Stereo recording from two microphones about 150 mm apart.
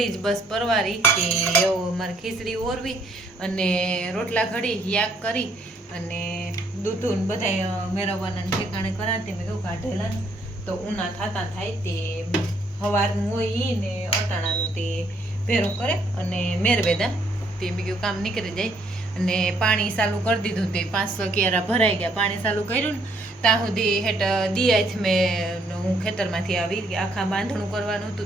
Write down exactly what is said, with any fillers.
બસ પરવારી કે એવું મારે ખીચડી ઓરવી અને રોટલા ઘડી યાક કરી અને દૂધું બધા મેળવવાના ઠેકાણે કરાતે મેં કેવું કાઢેલા તો ઉના થતા થાય તે સવારનું હોય એ ને અટાણાનું તે ભેરું કરે અને મેરવેદા તે મેં કેવું કામ નીકળી જાય અને પાણી ચાલુ કરી દીધું તે પાંચસો ક્યારા ભરાઈ ગયા પાણી ચાલુ કર્યું ને ત્યાં સુધી હેઠ દિયાથ મેં હું ખેતરમાંથી આવી આખા બાંધણું કરવાનું હતું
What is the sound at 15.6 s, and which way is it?
A woman's voice, 10° left (ahead or behind).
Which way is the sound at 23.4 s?
5° left (ahead or behind).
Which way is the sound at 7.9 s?
40° left (ahead or behind).